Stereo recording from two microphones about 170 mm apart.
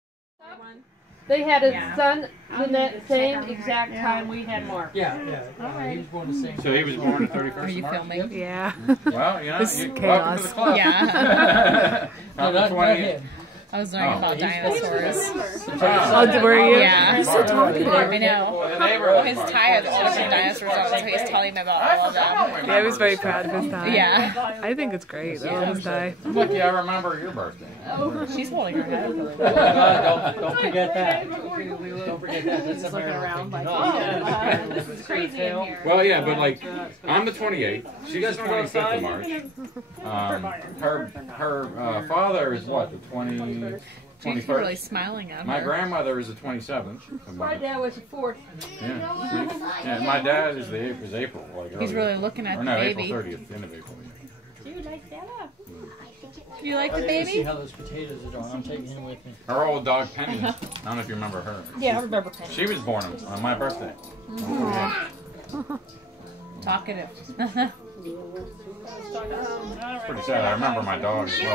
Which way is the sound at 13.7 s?
80° right.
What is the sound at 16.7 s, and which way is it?
Speech, 80° right.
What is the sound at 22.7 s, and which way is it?
Speech, 10° right (ahead or behind).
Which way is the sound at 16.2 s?
15° right (ahead or behind).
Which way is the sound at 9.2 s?
15° left (ahead or behind).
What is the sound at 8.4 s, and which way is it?
Speech, 5° right (ahead or behind).